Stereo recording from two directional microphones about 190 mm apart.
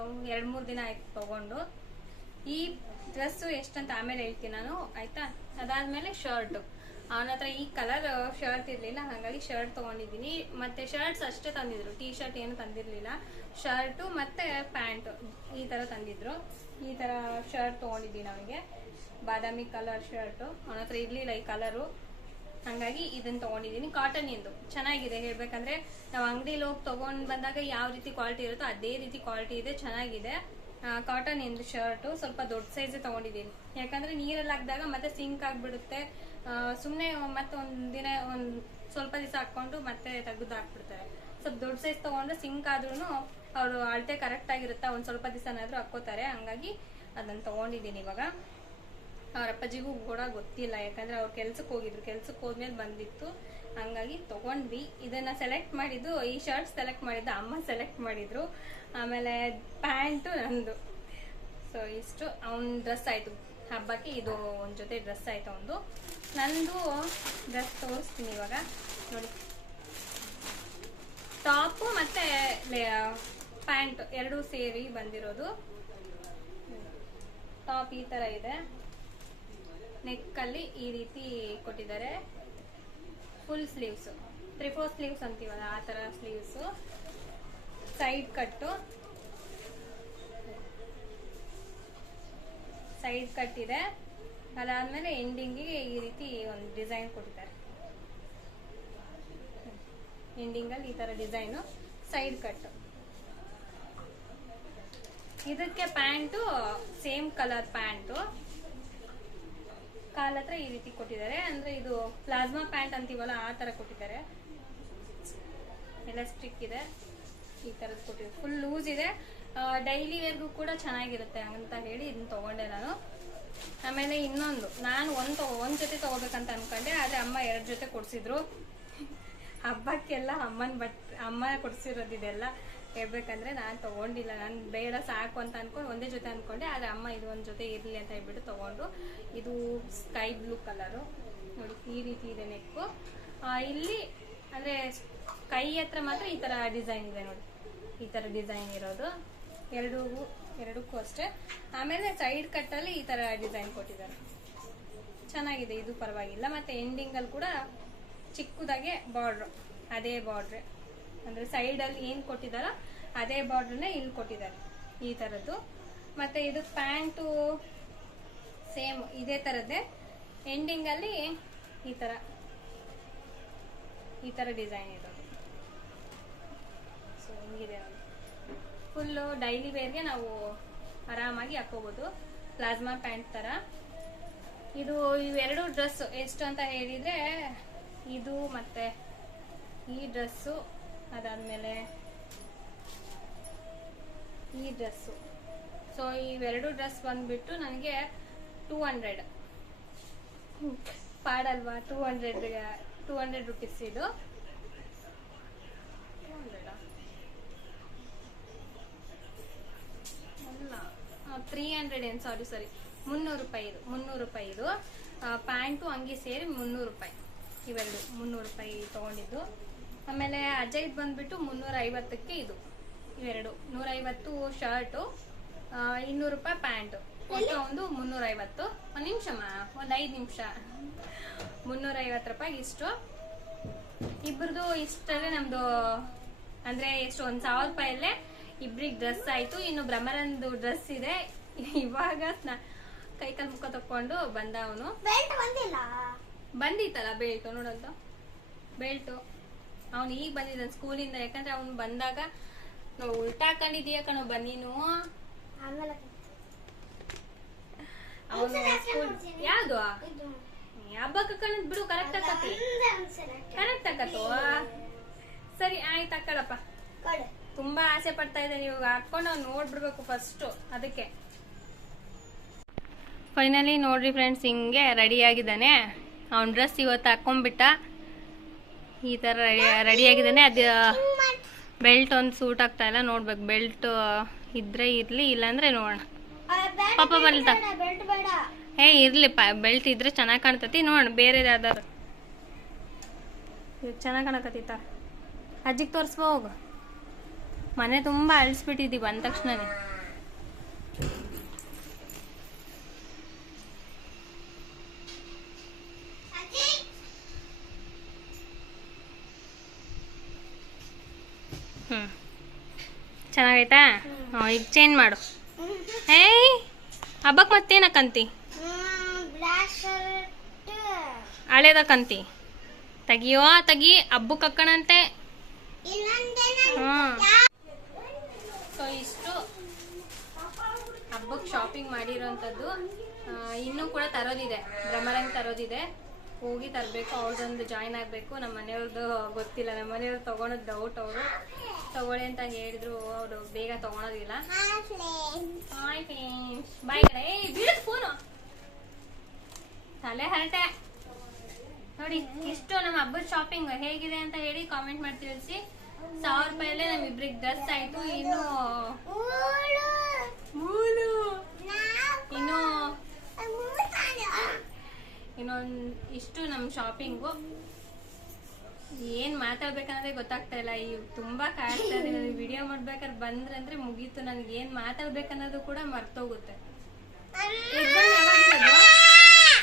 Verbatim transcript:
ಎರಡ್ ಮೂರ್ ದಿನ ಆಯ್ತು ತಗೊಂಡು. ಈ ಡ್ರೆಸ್ ಎಷ್ಟಂತ ಆಮೇಲೆ ಹೇಳ್ತೀನಿ ನಾನು, ಆಯ್ತಾ. ಅದಾದ್ಮೇಲೆ ಶರ್ಟ್, ಅವನ ಹತ್ರ ಈ ಕಲರ್ ಶರ್ಟ್ ಇರ್ಲಿಲ್ಲ, ಹಾಗಾಗಿ ಶರ್ಟ್ ತಗೊಂಡಿದ್ದೀನಿ. ಮತ್ತೆ ಶರ್ಟ್ಸ್ ಅಷ್ಟೇ ತಂದಿದ್ರು, ಟೀ ಶರ್ಟ್ ಏನು ತಂದಿರ್ಲಿಲ್ಲ. ಶರ್ಟು ಮತ್ತೆ ಪ್ಯಾಂಟ್ ಈ ತರ ತಂದಿದ್ರು. ಈ ತರ ಶರ್ಟ್ ತಗೊಂಡಿದ್ದೀನಿ ಅವನಿಗೆ, ಬಾದಾಮಿ ಕಲರ್ ಶರ್ಟ್. ಅವನ ಹತ್ರ ಇರ್ಲಿಲ್ಲ ಈ ಕಲರು, ಹಂಗಾಗಿ ಇದನ್ನ ತಗೊಂಡಿದ್ದೀನಿ. ಕಾಟನ್ ಇಂದು ಚೆನ್ನಾಗಿದೆ ಹೇಳ್ಬೇಕಂದ್ರೆ, ನಾವು ಅಂಗಡಿಲಿ ಹೋಗಿ ತಗೊಂಡ್ ಬಂದಾಗ ಯಾವ ರೀತಿ ಕ್ವಾಲಿಟಿ ಇರುತ್ತೋ ಅದೇ ರೀತಿ ಕ್ವಾಲಿಟಿ ಇದೆ, ಚೆನ್ನಾಗಿದೆ. ಕಾಟನ್ ಇಂದು ಶರ್ಟ್ ಸ್ವಲ್ಪ ದೊಡ್ಡ ಸೈಜ್ ತಗೊಂಡಿದ್ದೀನಿ, ಯಾಕಂದ್ರೆ ನೀರಲ್ಲಿ ಹಾಕಿದಾಗ ಮತ್ತೆ ಸಿಂಕ್ ಆಗ್ಬಿಡುತ್ತೆ. ಸುಮ್ನೆ ಮತ್ತೆ ಒಂದ್ ದಿನ ಒಂದ್ ಸ್ವಲ್ಪ ದಿವಸ ಹಾಕೊಂಡು ಮತ್ತೆ ತೆಗೆದು ಹಾಕ್ಬಿಡ್ತಾರೆ. ಸ್ವಲ್ಪ ದೊಡ್ಡ ಸೈಜ್ ತಗೊಂಡ್ರೆ ಸಿಂಕ್ ಆದ್ರೂ ಅವ್ರು ಅಳತೆ ಕರೆಕ್ಟ್ ಆಗಿರುತ್ತೆ, ಒಂದ್ ಸ್ವಲ್ಪ ದಿವಸನಾದ್ರೂ ಹಾಕೋತಾರೆ. ಹಂಗಾಗಿ ಅದನ್ನ ತಗೊಂಡಿದ್ದೀನಿ. ಇವಾಗ ಅವ್ರ ಅಪ್ಪಾಜಿಗೂ ಕೂಡ ಗೊತ್ತಿಲ್ಲ, ಯಾಕಂದ್ರೆ ಅವ್ರು ಕೆಲ್ಸಕ್ಕೆ ಹೋಗಿದ್ರು, ಕೆಲ್ಸಕ್ಕೆ ಹೋದ್ಮೇಲೆ ಬಂದಿತ್ತು, ಹಂಗಾಗಿ ತಗೊಂಡ್ವಿ. ಇದನ್ನ ಸೆಲೆಕ್ಟ್ ಮಾಡಿದ್ದು, ಈ ಶರ್ಟ್ ಸೆಲೆಕ್ಟ್ ಮಾಡಿದ್ದು ಅಮ್ಮ ಸೆಲೆಕ್ಟ್ ಮಾಡಿದ್ರು. ಆಮೇಲೆ ಪ್ಯಾಂಟು ನಂದು. ಸೊ ಇಷ್ಟು ಅವನ್ ಡ್ರೆಸ್ ಆಯ್ತು ಹಬ್ಬಕ್ಕೆ. ಇದು ಒಂದ್ ಜೊತೆ ಡ್ರೆಸ್ ಆಯ್ತು ಒಂದು. ನಂದು ಡ್ರೆಸ್ ತೋರಿಸ್ತೀನಿ ಇವಾಗ ನೋಡಿ. ಟಾಪ್ ಮತ್ತೆ ಪ್ಯಾಂಟ್ ಎರಡು ಸೇರಿ ಬಂದಿರೋದು. ಟಾಪ್ ಈ ತರ ಇದೆ, ನೆಕ್ ಅಲ್ಲಿ ಈ ರೀತಿ ಕೊಟ್ಟಿದ್ದಾರೆ. Full sleeves, three four sleeves ಅಂತೀವಲ್ಲ ಆ ತರ ಸ್ಲೀವ್ಸ್. ಸೈಡ್ ಕಟ್ಟು, ಸೈಡ್ ಕಟ್ ಇದೆ. ಅದಾದ್ಮೇಲೆ ಎಂಡಿಂಗಿಗೆ ಈ ರೀತಿ ಒಂದು ಡಿಸೈನ್ ಕೊಟ್ಟಿದ್ದಾರೆ. ಎಂಡಿಂಗ್ ಅಲ್ಲಿ ಈ ತರ ಡಿಸೈನ್, ಸೈಡ್ ಕಟ್. ಇದಕ್ಕೆ ಪ್ಯಾಂಟು ಸೇಮ್ ಕಲರ್ ಪ್ಯಾಂಟು, ಕಾಲ್ ಹತ್ರ ಈ ರೀತಿ ಕೊಟ್ಟಿದ್ದಾರೆ. ಅಂದ್ರೆ ಇದು ಪ್ಲಾಸ್ಮಾ ಪ್ಯಾಂಟ್ ಅಂತೀವಲ್ಲ ಆ ತರ ಕೊಟ್ಟಿದ್ದಾರೆ. ಎಲಾಸ್ಟಿಕ್ ಇದೆ, ಈ ತರದ್ ಕೊಟ್ಟಿದ್ದಾರೆ. ಫುಲ್ ಲೂಸ್ ಇದೆ, ಡೈಲಿ ವೇರ್ಗೂ ಕೂಡ ಚೆನ್ನಾಗಿರುತ್ತೆ ಅಂತ ಹೇಳಿ ಇದನ್ನ ತಗೊಂಡೆ ನಾನು. ಆಮೇಲೆ ಇನ್ನೊಂದು, ನಾನು ಒಂದ್ ಒಂದ್ ಜೊತೆ ತಗೋಬೇಕಂತ ಅನ್ಕೊಂಡೆ, ಆದ್ರೆ ಅಮ್ಮ ಎರಡ್ ಜೊತೆ ಕೊಡ್ಸಿದ್ರು. ಹಬ್ಬಕ್ಕೆಲ್ಲ ಅಮ್ಮನ್ ಬಟ್ ಅಮ್ಮ ಕೊಡ್ಸಿರೋದು ಇದೆಲ್ಲ ಹೇಳ್ಬೇಕಂದ್ರೆ ನಾನ್ ತಗೊಂಡಿಲ್ಲ. ನಾನ್ ಬೇಡ ಸಾಕು ಅಂತ ಅನ್ಕೊಂಡು ಒಂದೇ ಜೊತೆ ಅನ್ಕೊಂಡೆ, ಆದ್ರೆ ಅಮ್ಮ ಇದು ಒಂದ್ ಜೊತೆ ಇರ್ಲಿ ಅಂತ ಹೇಳ್ಬಿಟ್ಟು ತಗೊಂಡು. ಇದು ಸ್ಕೈ ಬ್ಲೂ ಕಲರು ನೋಡಿ, ಈ ರೀತಿ ಇದೆ ನೆಕ್ಕು. ಇಲ್ಲಿ ಅಂದ್ರೆ ಕೈ ಹತ್ರ ಮಾತ್ರ ಈ ತರ ಡಿಸೈನ್ ಇದೆ ನೋಡಿ, ಈ ತರ ಡಿಸೈನ್ ಇರೋದು ಎರಡು ಎರಡಕ್ಕೂ ಅಷ್ಟೇ. ಆಮೇಲೆ ಸೈಡ್ ಕಟ್ ಅಲ್ಲಿ ಈ ತರ ಡಿಸೈನ್ ಕೊಟ್ಟಿದ್ದಾರೆ, ಚೆನ್ನಾಗಿದೆ, ಇದು ಪರವಾಗಿಲ್ಲ. ಮತ್ತೆ ಎಂಡಿಂಗ್ ಅಲ್ಲಿ ಕೂಡ ಚಿಕ್ಕದಾಗೆ ಬಾರ್ಡ್ರ್, ಅದೇ ಬಾರ್ಡ್ರೆ ಅಂದ್ರೆ ಸೈಡ್ ಅಲ್ಲಿ ಏನ್ ಕೊಟ್ಟಿದಾರ ಅದೇ ಬಾರ್ಡ್ರನ್ನ ಇಲ್ಲಿ ಕೊಟ್ಟಿದ್ದಾರೆ ಈ ತರದ್ದು. ಮತ್ತೆ ಇದು ಪ್ಯಾಂಟು ಸೇಮ್ ಇದೇ ತರದ್ದೇ, ಎಂಡಿಂಗ್ ಅಲ್ಲಿ ಈ ತರ ಈ ತರ ಡಿಸೈನ್ ಇರೋದು. ಸೊ ಹಿಂಗಿದೆ ನೋಡಿ, ಫುಲ್ಲು ಡೈಲಿ ವೇರ್ಗೆ ನಾವು ಆರಾಮಾಗಿ ಹಾಕೋಬಹುದು, ಪ್ಲಾಸ್ಮಾ ಪ್ಯಾಂಟ್ ತರ. ಇದು ಇವೆರಡು ಡ್ರೆಸ್ ಎಷ್ಟು ಅಂತ ಹೇಳಿದ್ರೆ, ಇದು ಮತ್ತೆ ಈ ಡ್ರೆಸ್ಸು, ಅದಾದ್ಮೇಲೆ ಈ ಡ್ರೆಸ್ಸು. ಸೊ ಇವೆರಡು ಡ್ರೆಸ್ ಬಂದ್ಬಿಟ್ಟು ನನಗೆ two hundred ಪಾಡಲ್ವಾ, two hundred two hundred rupees ಇದು. ತ್ರೀ ಹಂಡ್ರೆಡ್ ಏನು ಸಾರಿ ಸಾರಿ ಮುನ್ನೂರು ರೂಪಾಯಿ ಇದು ಮುನ್ನೂರು ರೂಪಾಯಿ ಇದು ಪ್ಯಾಂಟು ಅಂಗಿ ಸೇರಿ ಮುನ್ನೂರು ರೂಪಾಯಿ ಇವೆರಡು ಮುನ್ನೂರು ರೂಪಾಯಿ ತಗೊಂಡಿದ್ದು. ಆಮೇಲೆ ಅಜಯ್ದು ಬಂದ್ಬಿಟ್ಟು ಮುನ್ನೂರ ಐವತ್ತಕ್ಕೆ ಇದು ಇವೆರಡು ನೂರ ಐವತ್ತು ಶರ್ಟು ಇನ್ನೂರು ರೂಪಾಯಿ ಪ್ಯಾಂಟು ಒಟ್ಟು ಒಂದು ಮುನ್ನೂರ ಐವತ್ತು. ಒಂದು ನಿಮಿಷಮ್ಮ ಒಂದು ಐದು ನಿಮಿಷ ಮುನ್ನೂರ ಐವತ್ತು ರೂಪಾಯಿಗೆ ಇಷ್ಟು ಇಬ್ಬರದು ಇಷ್ಟಲ್ಲೇ ನಮ್ದು ಅಂದ್ರೆ ಎಷ್ಟು ಒಂದ್ ಸಾವಿರ ರೂಪಾಯಲ್ಲೇ ಇಬ್ರಿಗೆ ಡ್ರೆಸ್ ಆಯ್ತು. ಇನ್ನು ಬ್ರಹ್ಮರಂದು ಡ್ರೆಸ್ ಇದೆ. ಇವಾಗ ಕೈಕಾಲ್ ಮುಖ ತಕೊಂಡು ಬಂದ ಅವನು. ಬಂದಿತ್ತಲ್ಲ ಬೆಲ್ಟ್ ನೋಡಂತ ಬೆಲ್ಟ್ ಅವನು ಈಗ ಬಂದಿದ್ದ ಸ್ಕೂಲಿಂದ. ಯಾಕಂದ್ರೆ ಅವ್ನು ಬಂದಾಗ ನಾವು ಉಲ್ಟಾ ಹಾಕೊಂಡಿದೀಯ ಕಣೋ ಬನ್ನೀನು. ಅವನು ಯಾವ್ದು ಹಬ್ಬಕ್ಕೆ ಕಣದ್ ಬಿಡು ಕರೆಕ್ಟ್ ಆಕತಿ ಕರೆಕ್ಟ್ ಆಕತ್ತು. ಸರಿ ಆಯ್ತು ಹಾಕಳಪ್ಪ. ತುಂಬಾ ಆಸೆ ಪಡ್ತಾ ಇದ್ದೆ ನೀವು ಹಾಕೊಂಡು ಅವ್ನು ನೋಡ್ಬಿಡ್ಬೇಕು ಫಸ್ಟ್. ಅದಕ್ಕೆ ಫೈನಲಿ ನೋಡ್ರಿ ಫ್ರೆಂಡ್ಸ್ ಹಿಂಗೆ ರೆಡಿ ಆಗಿದ್ದಾನೆ. ಅವ್ನ ಡ್ರೆಸ್ ಇವತ್ತು ಹಾಕೊಂಡ್ಬಿಟ್ಟ. ಈ ತರ ರೆಡಿ ಆಗಿದ್ದಾನೆ. ಅದು ಬೆಲ್ಟ್ ಒಂದು ಸೂಟ್ ಆಗ್ತಾ ಇಲ್ಲ ನೋಡ್ಬೇಕು. ಬೆಲ್ಟ್ ಇದ್ರೆ ಇರ್ಲಿ ಇಲ್ಲಾಂದ್ರೆ ನೋಡೋಣ. ಪಾಪ ಬಲ್ತ ಏ ಇರ್ಲಿ ಬೆಲ್ಟ್ ಇದ್ರೆ ಚೆನ್ನಾಗಿ ಕಾಣ್ತತಿ. ನೋಡೋಣ ಬೇರೆ ಯಾವ್ದಾರು ಚೆನ್ನಾಗಿ ಕಾಣಕತ್ತಿತ್ತ. ಅಜ್ಜಿಗೆ ತೋರಿಸ್ಬೋ ಹೋಗು. ಮನೆ ತುಂಬಾ ಅಳಿಸ್ಬಿಟ್ಟಿದ್ದೀವಿ ಬಂದ ತಕ್ಷಣನೇ. ಹ್ಮ್ ಚೆನ್ನಾಗೈತಾ? ಈಗ ಚೇಂಜ್ ಮಾಡು. ಏಯ್ ಹಬ್ಬಕ್ ಮತ್ತೇನಕ್ಕಂತಿ? ಹಳೇದಕ್ಕಂತಿ ತೆಗಿಯೋ ತೆಗಿ ಹಬ್ಬಕ್ಕೆ ಹಾಕೋಣಂತೆ. ಹ್ಮ್ ಸೊ ಇಷ್ಟು ಹಬ್ಬಕ್ಕೆ ಶಾಪಿಂಗ್ ಮಾಡಿರೋಂಥದ್ದು. ಇನ್ನೂ ಕೂಡ ತರೋದಿದೆ, ಬ್ರಹ್ಮರಂಗ್ ತರೋದಿದೆ. ಹೋಗಿ ತರಬೇಕು. ಅವ್ರದ್ದೊಂದು ಜಾಯಿನ್ ಆಗಬೇಕು. ನಮ್ಮ ಮನೆಯವ್ರದ್ದು ಗೊತ್ತಿಲ್ಲ. ನಮ್ಮ ಮನೆಯವ್ರು ತೊಗೊಳೋದು ಡೌಟ್. ಅವರು ತಗೊಳ್ಳಿ ಅಂತ ಹೇಳಿದ್ರು. ಅವರು ಬೇಗ ತಗೊಳೋದಿಲ್ಲ. ಬಾಯ್ ಕಡೆ ಬೀಳದ್ ಫೋನು ತಲೆ ಹರಟೆ. ನೋಡಿ ಇಷ್ಟು ನಮ್ಮ ಹಬ್ಬದ ಶಾಪಿಂಗ್ ಹೇಗಿದೆ ಅಂತ ಹೇಳಿ ಕಾಮೆಂಟ್ ಮಾಡಿ ತಿಳಿಸಿ. ಸಾವಿರ ರೂಪಾಯಲ್ಲೇ ನಮ್ ಇಬ್ರಿಗೆ ಡ್ರೆಸ್ ಆಯ್ತು. ಇನ್ನು ಇನ್ನು ಇನ್ನೊಂದ್ ಇಷ್ಟು ನಮ್ ಶಾಪಿಂಗು. ಏನ್ ಮಾತಾಡ್ಬೇಕನ್ನೋದೇ ಗೊತ್ತಾಗ್ತಾ ಇಲ್ಲ. ಈ ತುಂಬಾ ಕಾಡ್ತಾ ಇದೆ. ನನಗೆ ವಿಡಿಯೋ ಮಾಡ್ಬೇಕಾದ್ರೆ ಬಂದ್ರಂದ್ರೆ ಮುಗೀತು. ನನ್ಗೆ ಏನ್ ಮಾತಾಡ್ಬೇಕನ್ನೋದು ಕೂಡ ಮರ್ತೋಗುತ್ತೆ.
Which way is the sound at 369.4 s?
5° left (ahead or behind).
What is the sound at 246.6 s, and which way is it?
A woman's voice, centre (ahead or behind).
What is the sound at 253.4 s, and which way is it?
A woman's voice, 40° left (ahead or behind).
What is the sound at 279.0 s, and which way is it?
A woman's voice, 5° left (ahead or behind).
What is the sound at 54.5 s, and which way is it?
A woman's voice, centre (ahead or behind).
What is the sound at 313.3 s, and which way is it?
A woman's voice, 5° left (ahead or behind).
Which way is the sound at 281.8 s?
5° left (ahead or behind).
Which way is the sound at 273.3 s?
5° left (ahead or behind).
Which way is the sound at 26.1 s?
Centre (ahead or behind).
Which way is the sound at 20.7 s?
Centre (ahead or behind).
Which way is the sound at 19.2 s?
5° right (ahead or behind).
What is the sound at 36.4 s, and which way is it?
A woman's voice, centre (ahead or behind).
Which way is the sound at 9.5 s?
Centre (ahead or behind).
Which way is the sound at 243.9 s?
Centre (ahead or behind).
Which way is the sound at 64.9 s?
5° left (ahead or behind).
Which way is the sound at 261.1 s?
5° left (ahead or behind).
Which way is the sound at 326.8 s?
15° left (ahead or behind).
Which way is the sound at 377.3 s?
Centre (ahead or behind).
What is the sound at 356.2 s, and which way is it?
A woman's voice, centre (ahead or behind).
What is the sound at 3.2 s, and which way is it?
A woman's voice, centre (ahead or behind).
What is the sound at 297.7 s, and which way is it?
A woman's voice, 10° right (ahead or behind).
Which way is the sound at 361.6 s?
Centre (ahead or behind).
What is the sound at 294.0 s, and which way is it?
A woman's voice, 10° right (ahead or behind).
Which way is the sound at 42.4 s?
Centre (ahead or behind).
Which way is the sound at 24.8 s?
Centre (ahead or behind).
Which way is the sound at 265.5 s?
10° left (ahead or behind).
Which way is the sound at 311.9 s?
15° left (ahead or behind).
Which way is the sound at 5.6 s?
5° right (ahead or behind).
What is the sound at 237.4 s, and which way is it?
A woman's voice, centre (ahead or behind).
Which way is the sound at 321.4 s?
Centre (ahead or behind).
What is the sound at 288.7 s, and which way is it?
A woman's voice, 10° left (ahead or behind).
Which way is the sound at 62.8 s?
Centre (ahead or behind).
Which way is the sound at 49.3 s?
Centre (ahead or behind).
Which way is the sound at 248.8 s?
Centre (ahead or behind).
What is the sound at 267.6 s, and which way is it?
A woman's voice, 15° left (ahead or behind).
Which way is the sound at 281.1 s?
20° right (ahead or behind).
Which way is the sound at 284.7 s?
5° left (ahead or behind).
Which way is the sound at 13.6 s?
Centre (ahead or behind).